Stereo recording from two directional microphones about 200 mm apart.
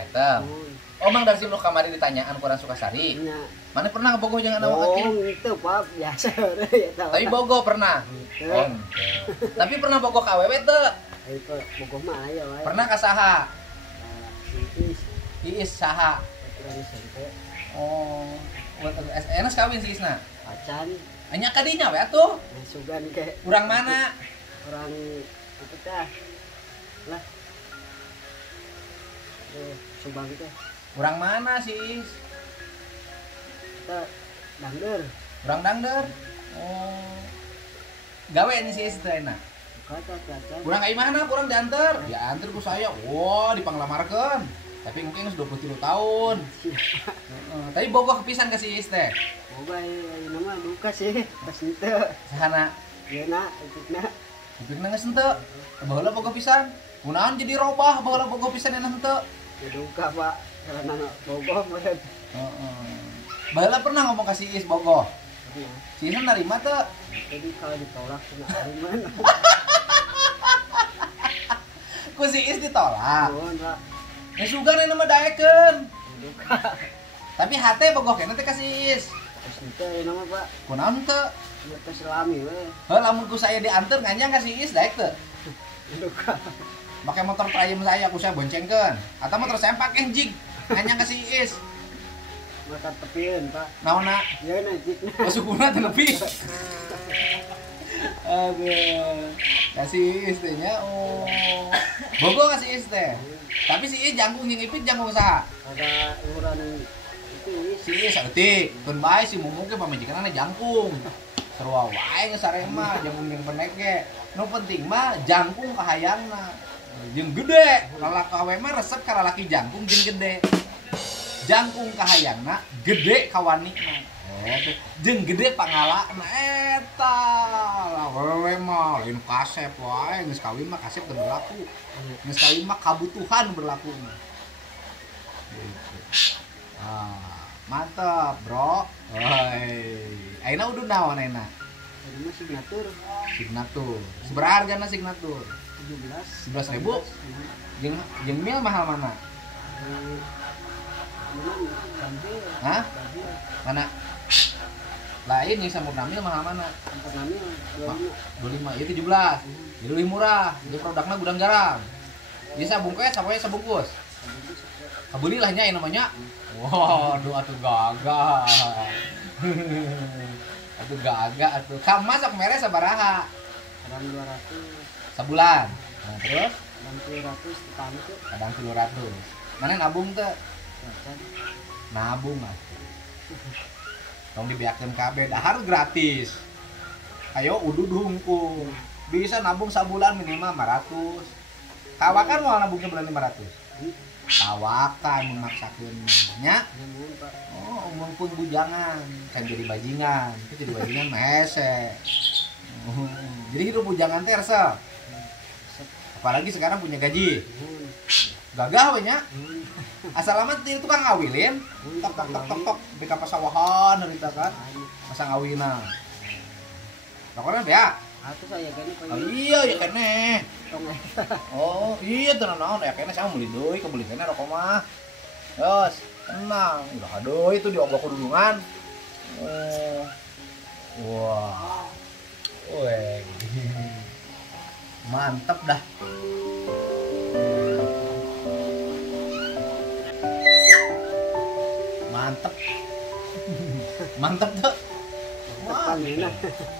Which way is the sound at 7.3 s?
20° right (ahead or behind).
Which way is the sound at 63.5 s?
25° right (ahead or behind).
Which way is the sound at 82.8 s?
25° right (ahead or behind).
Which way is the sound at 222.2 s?
20° right (ahead or behind).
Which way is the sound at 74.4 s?
20° right (ahead or behind).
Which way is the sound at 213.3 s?
20° right (ahead or behind).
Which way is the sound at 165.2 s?
20° right (ahead or behind).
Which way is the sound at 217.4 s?
25° right (ahead or behind).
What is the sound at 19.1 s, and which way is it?
A man's voice, 25° right (ahead or behind).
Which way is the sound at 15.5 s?
20° right (ahead or behind).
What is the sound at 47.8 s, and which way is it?
A man's voice, 25° right (ahead or behind).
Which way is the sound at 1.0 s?
20° right (ahead or behind).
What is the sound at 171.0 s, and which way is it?
A man's voice, 20° right (ahead or behind).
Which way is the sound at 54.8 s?
20° right (ahead or behind).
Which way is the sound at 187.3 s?
20° right (ahead or behind).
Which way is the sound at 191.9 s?
20° right (ahead or behind).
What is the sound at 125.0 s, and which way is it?
Speech, 25° right (ahead or behind).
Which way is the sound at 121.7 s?
Centre (ahead or behind).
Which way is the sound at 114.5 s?
20° right (ahead or behind).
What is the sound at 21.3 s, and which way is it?
A man's voice, 25° right (ahead or behind).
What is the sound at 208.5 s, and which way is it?
A woman's voice, 20° right (ahead or behind).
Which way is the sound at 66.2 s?
20° right (ahead or behind).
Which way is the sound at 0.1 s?
20° right (ahead or behind).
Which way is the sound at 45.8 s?
25° right (ahead or behind).